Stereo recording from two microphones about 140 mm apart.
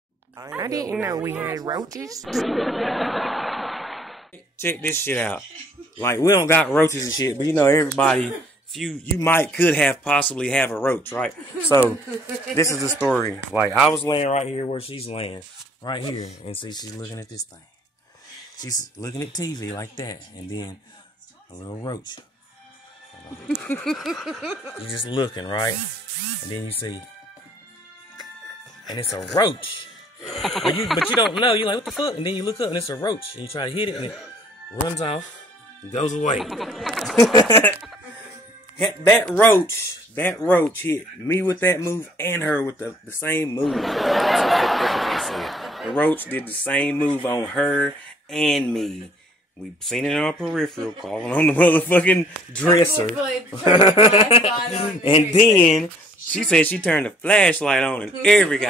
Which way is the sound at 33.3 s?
40° left (ahead or behind).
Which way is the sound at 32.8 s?
20° left (ahead or behind).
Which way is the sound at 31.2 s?
35° left (ahead or behind).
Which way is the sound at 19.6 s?
30° left (ahead or behind).